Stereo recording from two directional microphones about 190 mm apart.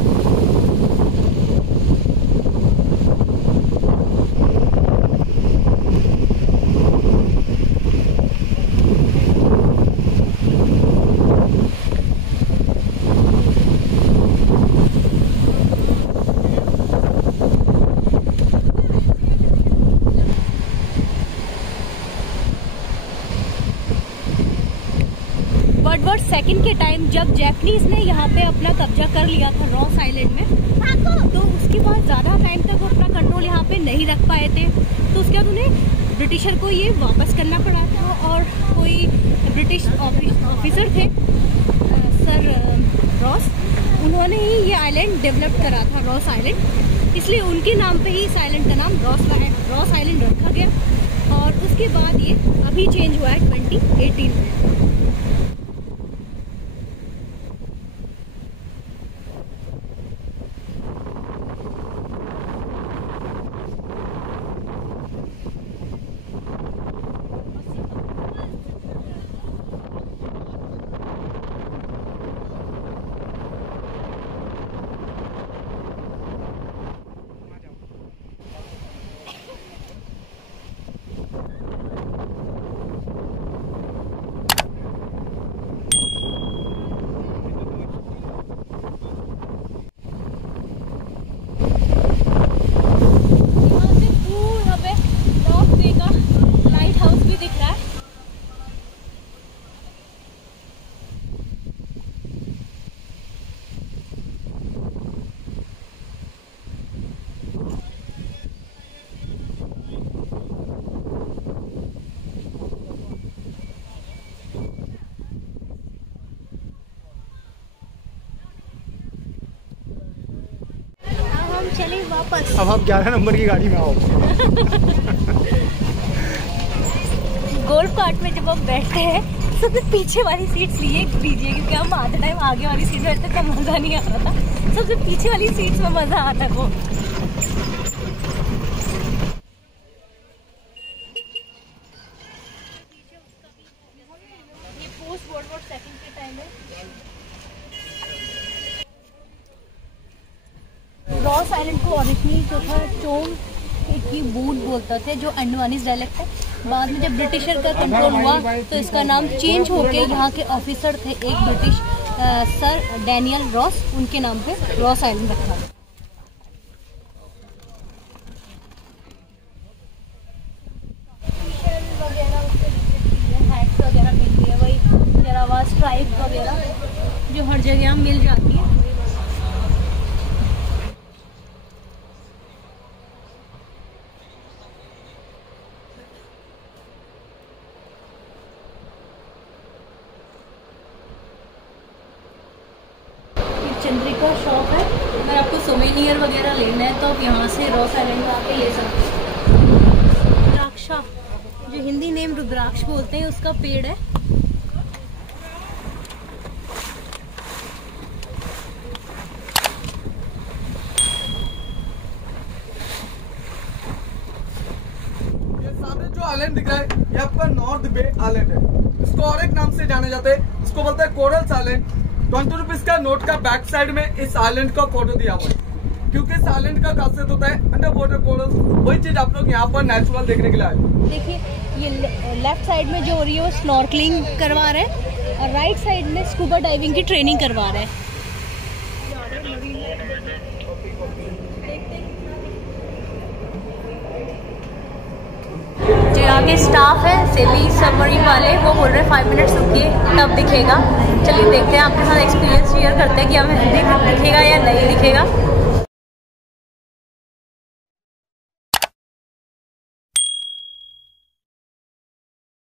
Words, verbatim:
World war second के time जब Japanese ने यहाँ पे अपना कब्जा कर लिया था रॉस आइलैंड में, तो उसके बाद ज्यादा टाइम तक वो अपना कंट्रोल यहाँ पे नहीं रख पाए थे। तो उसके बाद उन्हें ब्रिटिशर को ये वापस करना पड़ा था और कोई ब्रिटिश ऑफिसर थे सर रॉस, उन्होंने ही ये आइलैंड डेवलप करा था रॉस आइलैंड, इसलिए उनके नाम पे ही इस आइलैंड का नाम रॉस रॉस आइलैंड रखा गया। और उसके बाद ये अभी चेंज हुआ है ट्वेंटी एटीन में। चले वापस। अब आप ग्यारह नंबर की गाड़ी में आओ। गोल्फ कार्ट में जब हम बैठते हैं सबसे पीछे वाली सीट्स लिए दीजिए, क्योंकि हम आधे टाइम आगे वाली सीट में बैठते तो मजा नहीं आ रहा था, सबसे पीछे वाली सीट्स में मजा आता है वो। ये पोस्ट वर्ल्ड वॉर सेकंड के टाइम है। रॉस आइलैंड को ओरिजिनली जो था चोंग की बूट बोलता थे, जो अंडमानीज डायलेक्ट है। बाद में जब ब्रिटिशर का कंट्रोल हुआ तो इसका नाम चेंज होके यहाँ के ऑफिसर थे एक ब्रिटिश आ, सर डैनियल रॉस, उनके नाम पे रॉस आइलैंड रखा। हैट्स वगैरह मिलती है, वही जरावा स्ट्राइप वगैरह जो हर जगह मिल जाती है। चंद्रिका शॉप है, अगर आपको सोवेनियर वगैरह लेना है तो आप यहाँ से रॉस आइलैंड में आके ले सकते हैं। रुद्राक्षा, जो हिंदी नेम रुद्राक्ष बोलते हैं, उसका पेड़ है। ये सामने जो आइलैंड दिख रहा है ये आपका नॉर्थ बे आइलैंड है, इसको और एक नाम से जाना जाता है, इसको बोलते हैं कोरल्स आइलैंड। ट्वेंटी रुपीज का नोट का बैक साइड में इस आइलैंड का फोटो दिया हुआ है, क्योंकि इस आइलैंड का खासियत होता है अंडर वाटर कोरल, वही चीज आप लोग यहाँ पर नेचुरल देखने के लिए आए। देखिए ये ले, लेफ्ट साइड में जो हो रही है वो स्नॉर्कलिंग करवा रहे हैं और राइट साइड में स्कूबा डाइविंग की ट्रेनिंग करवा रहे हैं। जो यहाँ के स्टाफ है सेली सबमरीन वाले, वो बोल रहे हैं फाइव मिनट्स रुकिए तब दिखेगा। चलिए देखते हैं, आपके साथ एक्सपीरियंस शेयर करते हैं कि हमें दिखेगा या नहीं दिखेगा।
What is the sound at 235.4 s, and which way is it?
Speech, 35° right (ahead or behind).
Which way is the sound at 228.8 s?
5° right (ahead or behind).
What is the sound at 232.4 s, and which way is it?
Speech, 20° right (ahead or behind).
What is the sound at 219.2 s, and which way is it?
Speech, 10° right (ahead or behind).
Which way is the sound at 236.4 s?
20° right (ahead or behind).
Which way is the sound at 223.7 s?
Centre (ahead or behind).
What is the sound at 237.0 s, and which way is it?
Speech, 35° right (ahead or behind).